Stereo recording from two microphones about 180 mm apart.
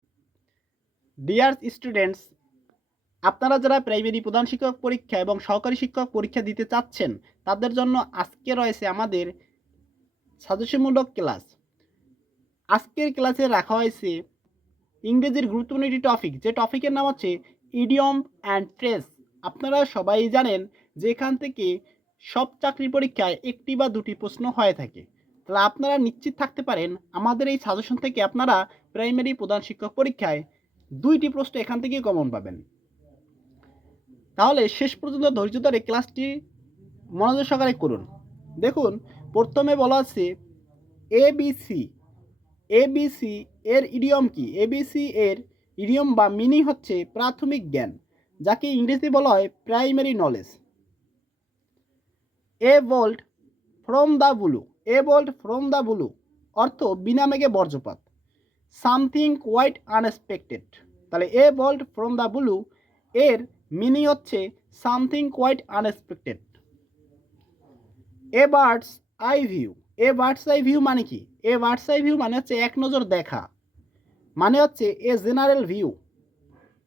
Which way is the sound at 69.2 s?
30° left (ahead or behind).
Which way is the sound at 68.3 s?
15° left (ahead or behind).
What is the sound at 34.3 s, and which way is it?
Speech, 5° left (ahead or behind).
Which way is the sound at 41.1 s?
25° left (ahead or behind).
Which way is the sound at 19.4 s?
5° left (ahead or behind).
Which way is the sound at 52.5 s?
10° left (ahead or behind).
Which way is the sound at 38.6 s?
20° left (ahead or behind).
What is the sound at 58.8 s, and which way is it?
Speech, 10° left (ahead or behind).